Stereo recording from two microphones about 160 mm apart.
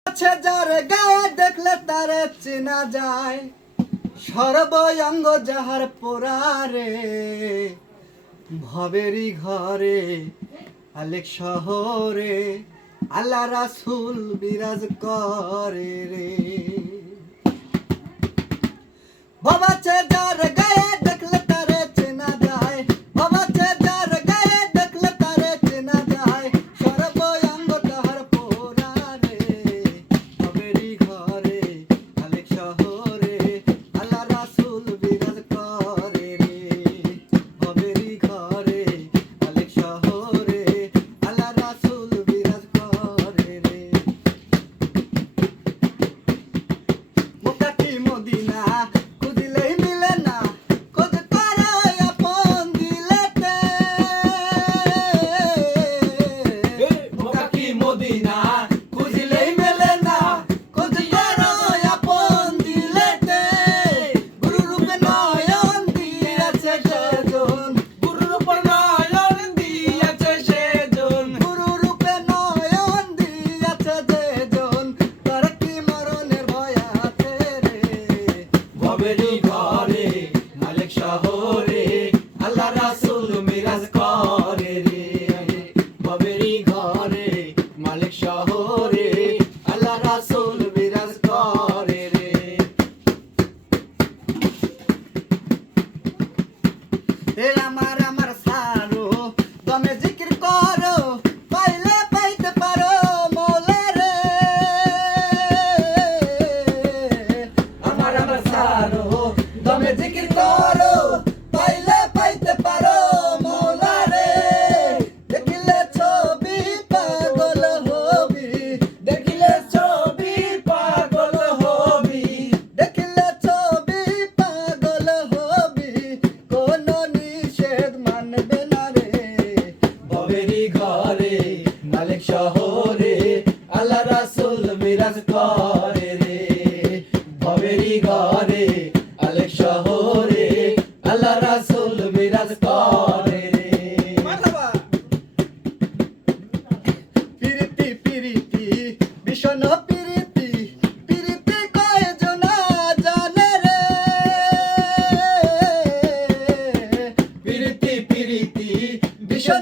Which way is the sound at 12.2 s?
15° left (ahead or behind).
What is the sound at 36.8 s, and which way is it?
Music, 15° left (ahead or behind).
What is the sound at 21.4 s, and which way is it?
Music, 15° left (ahead or behind).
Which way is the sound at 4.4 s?
20° left (ahead or behind).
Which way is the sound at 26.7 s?
20° left (ahead or behind).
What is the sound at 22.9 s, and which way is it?
Music, 15° left (ahead or behind).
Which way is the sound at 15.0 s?
20° left (ahead or behind).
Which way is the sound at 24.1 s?
20° left (ahead or behind).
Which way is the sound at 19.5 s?
20° left (ahead or behind).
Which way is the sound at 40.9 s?
20° left (ahead or behind).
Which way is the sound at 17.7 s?
25° left (ahead or behind).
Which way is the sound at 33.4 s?
20° left (ahead or behind).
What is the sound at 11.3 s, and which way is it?
A man's voice, 20° left (ahead or behind).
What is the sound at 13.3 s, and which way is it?
A man's voice, 20° left (ahead or behind).